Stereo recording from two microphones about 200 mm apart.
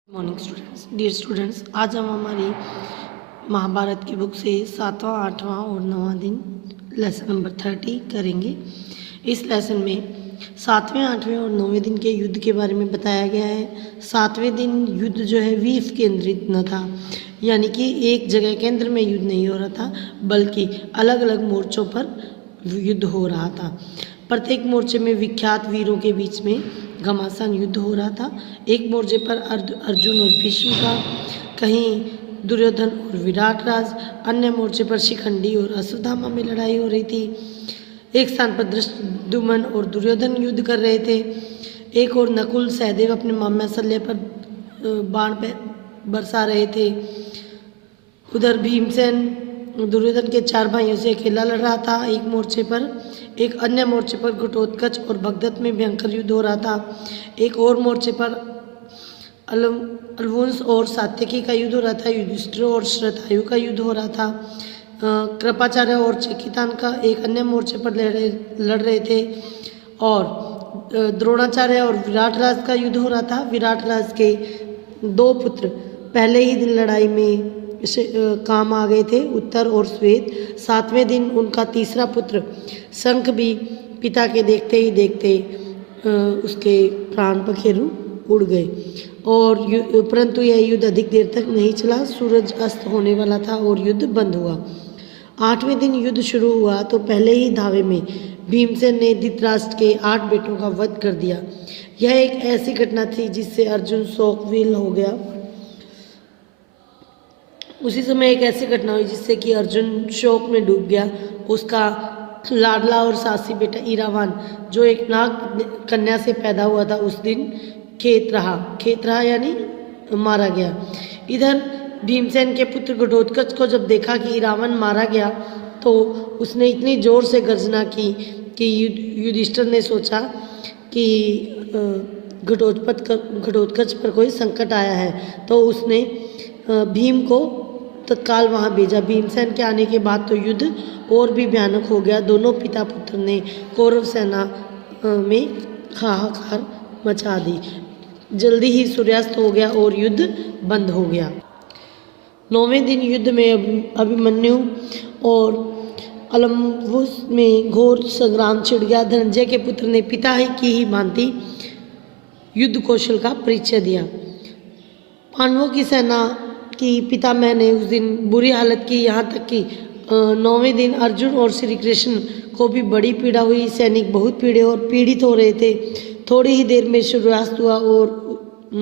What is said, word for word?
Morning students dear students आज हम हमारी महाभारत की बुक से सातवां आठवां और नौवां दिन लेसन नंबर थर्टी करेंगे। इस लेसन में सातवें आठवें और नौवें दिन के युद्ध के बारे में बताया गया है। सातवें दिन युद्ध जो है वीफ केंद्रित न था, यानी कि एक जगह केंद्र में युद्ध नहीं हो रहा था, बल्कि अलग अलग मोर्चों पर युद्ध हो रहा था। प्रत्येक मोर्चे में विख्यात वीरों के बीच में घमासान युद्ध हो रहा था। एक मोर्चे पर अर्जुन और भीष्म का, कहीं दुर्योधन और विराट राज, अन्य मोर्चे पर शिखंडी और अश्वत्थामा में लड़ाई हो रही थी। एक स्थान पर धृष्टद्युम्न और दुर्योधन युद्ध कर रहे थे। एक और नकुल सहदेव अपने मामा शल्य पर बाण पे बरसा रहे थे। उधर भीमसेन दुर्योधन के चार भाइयों से अकेला लड़ रहा था एक मोर्चे पर। एक अन्य मोर्चे पर घटोत्कच और भगदत्त में भयंकर युद्ध हो रहा था। एक और मोर्चे पर अलवंश और सात्यकी का युद्ध हो रहा था। युधिष्ठिर और श्रद्धायु का युद्ध हो रहा था। कृपाचार्य और चेकितान का एक अन्य मोर्चे पर लड़ रहे थे। और द्रोणाचार्य और विराट राज का युद्ध हो रहा था। विराट राज के दो पुत्र पहले ही दिन लड़ाई में काम आ गए थे, उत्तर और श्वेत। सातवें दिन उनका तीसरा पुत्र शंख भी पिता के देखते ही देखते उसके प्राण पखेरु उड़ गए। और परंतु यह युद्ध अधिक देर तक नहीं चला। सूरज अस्त होने वाला था और युद्ध बंद हुआ। आठवें दिन युद्ध शुरू हुआ तो पहले ही धावे में भीमसेन ने धृतराष्ट्र के आठ बेटों का वध कर दिया। यह एक ऐसी घटना थी जिससे अर्जुन शोकविल हो गया। उसी समय एक ऐसी घटना हुई जिससे कि अर्जुन शोक में डूब गया। उसका लाडला और सासी बेटा ईरावान, जो एक नाग कन्या से पैदा हुआ था, उस दिन खेत रहा खेत रहा यानी मारा गया। इधर भीमसेन के पुत्र घटोत्कच को जब देखा कि ईरावान मारा गया तो उसने इतनी जोर से गर्जना की कि युधिष्ठिर ने सोचा कि घटोत्कच घटोत्कच पर कोई संकट आया है, तो उसने भीम को तत्काल वहाँ भेजा। भीमसेन के आने के बाद तो युद्ध और भी भयानक हो गया। दोनों पिता पुत्र ने कौरव सेना में हाहाकार मचा दी। जल्दी ही सूर्यास्त हो गया और युद्ध बंद हो गया। नौवें दिन युद्ध में अभिमन्यु और अलम्बुस में घोर संग्राम छिड़ गया। धनंजय के पुत्र ने पिता ही की ही भांति युद्ध कौशल का परिचय दिया। पांडवों की सेना की पितामह ने उस दिन बुरी हालत की, यहाँ तक कि नौवें दिन अर्जुन और श्री कृष्ण को भी बड़ी पीड़ा हुई। सैनिक बहुत पीड़े और पीड़ित हो रहे थे। थोड़ी ही देर में सूर्यास्त हुआ और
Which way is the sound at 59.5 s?
35° left (ahead or behind).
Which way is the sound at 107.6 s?
40° left (ahead or behind).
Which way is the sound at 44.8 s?
35° left (ahead or behind).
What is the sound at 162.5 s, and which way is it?
A woman's voice, 20° left (ahead or behind).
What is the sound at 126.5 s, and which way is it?
A woman's voice, 30° left (ahead or behind).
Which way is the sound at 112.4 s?
40° left (ahead or behind).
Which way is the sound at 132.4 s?
35° left (ahead or behind).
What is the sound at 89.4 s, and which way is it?
A woman's voice, 30° left (ahead or behind).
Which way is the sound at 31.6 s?
35° left (ahead or behind).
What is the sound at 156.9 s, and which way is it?
A woman's voice, 30° left (ahead or behind).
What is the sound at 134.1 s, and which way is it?
A woman's voice, 35° left (ahead or behind).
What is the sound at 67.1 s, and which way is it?
A woman's voice, 35° left (ahead or behind).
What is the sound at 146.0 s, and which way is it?
A woman's voice, 35° left (ahead or behind).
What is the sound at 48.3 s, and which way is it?
A woman's voice, 35° left (ahead or behind).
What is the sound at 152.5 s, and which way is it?
A man's voice, 25° left (ahead or behind).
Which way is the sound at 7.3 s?
25° left (ahead or behind).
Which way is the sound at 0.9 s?
30° left (ahead or behind).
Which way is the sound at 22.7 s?
30° left (ahead or behind).